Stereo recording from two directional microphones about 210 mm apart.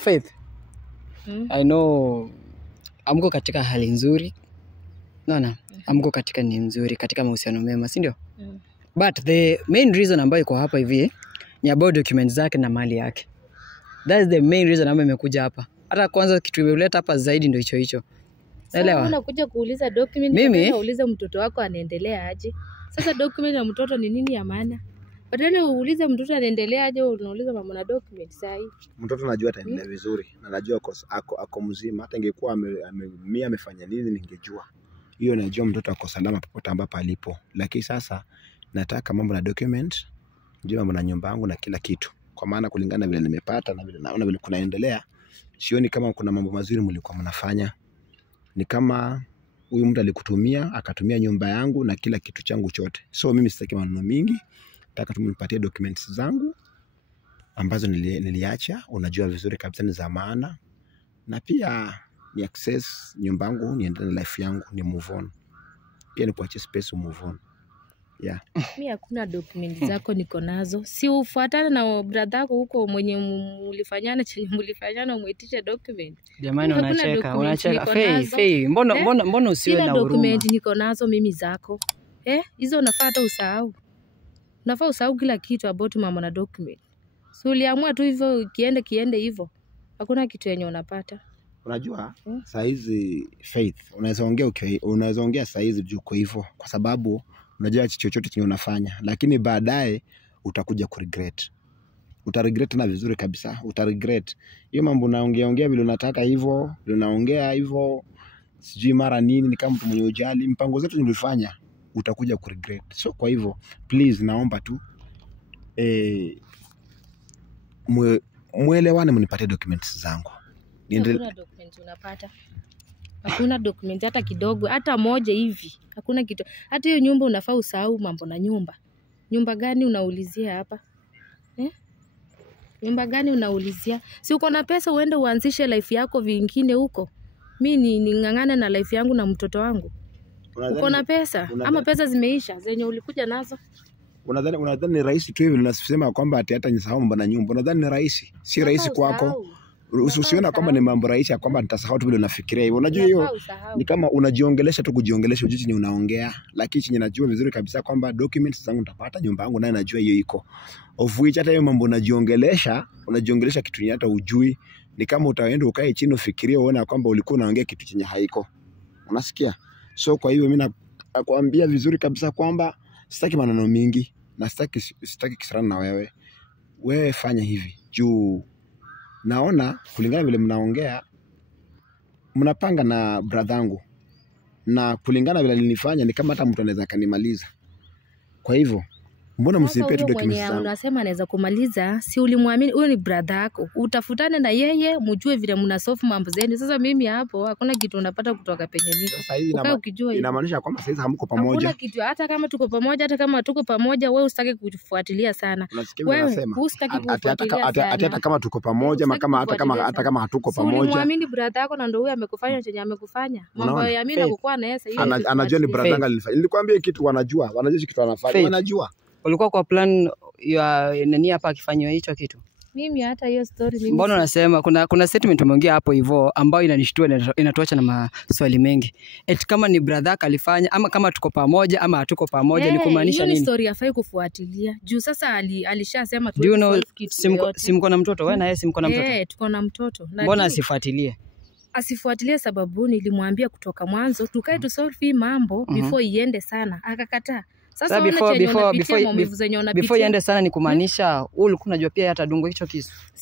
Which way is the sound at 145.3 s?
45° left (ahead or behind).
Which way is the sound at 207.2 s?
20° left (ahead or behind).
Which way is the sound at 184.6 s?
40° left (ahead or behind).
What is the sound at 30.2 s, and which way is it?
A woman's voice, 10° left (ahead or behind).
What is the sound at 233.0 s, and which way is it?
Speech, 35° left (ahead or behind).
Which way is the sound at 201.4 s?
55° left (ahead or behind).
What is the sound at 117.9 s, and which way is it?
Speech, 60° left (ahead or behind).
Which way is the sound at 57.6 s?
60° left (ahead or behind).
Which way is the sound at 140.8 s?
50° left (ahead or behind).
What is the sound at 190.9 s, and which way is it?
Speech, 40° left (ahead or behind).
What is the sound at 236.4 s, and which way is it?
Speech, 40° left (ahead or behind).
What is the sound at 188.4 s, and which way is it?
Speech, 55° left (ahead or behind).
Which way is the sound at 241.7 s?
55° left (ahead or behind).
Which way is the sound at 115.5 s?
45° left (ahead or behind).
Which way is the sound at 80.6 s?
55° left (ahead or behind).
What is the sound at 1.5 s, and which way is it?
Speech, 25° left (ahead or behind).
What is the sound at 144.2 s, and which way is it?
A man's voice, 30° right (ahead or behind).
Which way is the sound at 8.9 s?
40° left (ahead or behind).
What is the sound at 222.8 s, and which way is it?
Speech, 50° left (ahead or behind).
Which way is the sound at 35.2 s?
35° left (ahead or behind).